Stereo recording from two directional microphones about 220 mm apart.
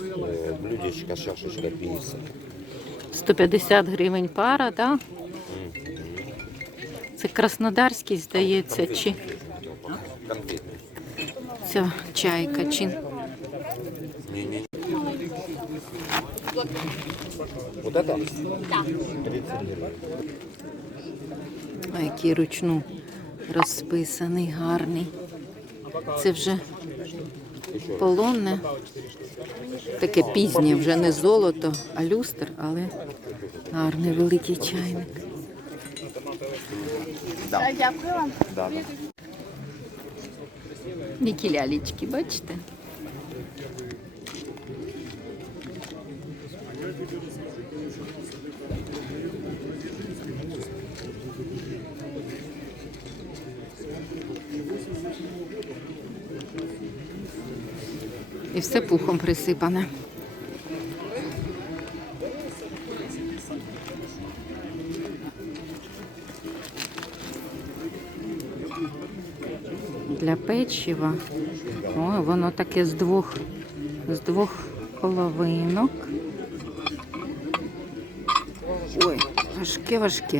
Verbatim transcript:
Блюдечка шашечка п'ятдесят. сто п'ятдесят гривень пара, так? Да? Це краснодарський, здається, чи ця чайка, чи... Вот это? Да. тридцать гривень. А який ручну розписаний, гарний. Це вже полонне. Таке пізнє, вже не золото, а люстр, але гарний великий чайник. Да. Дякую вам. Да, да. Які лялечки, бачите? І все пухом присипане. Для печива. Ой, воно таке з двох, з двох половинок. Ой, важке, важке.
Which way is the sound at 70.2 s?
5° right (ahead or behind).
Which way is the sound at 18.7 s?
30° left (ahead or behind).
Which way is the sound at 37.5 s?
15° left (ahead or behind).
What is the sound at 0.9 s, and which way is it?
Speech, 20° left (ahead or behind).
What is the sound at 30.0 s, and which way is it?
Speech, centre (ahead or behind).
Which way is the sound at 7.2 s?
5° right (ahead or behind).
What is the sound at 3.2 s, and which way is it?
Speech, 5° right (ahead or behind).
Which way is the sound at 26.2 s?
Centre (ahead or behind).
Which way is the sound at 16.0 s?
10° right (ahead or behind).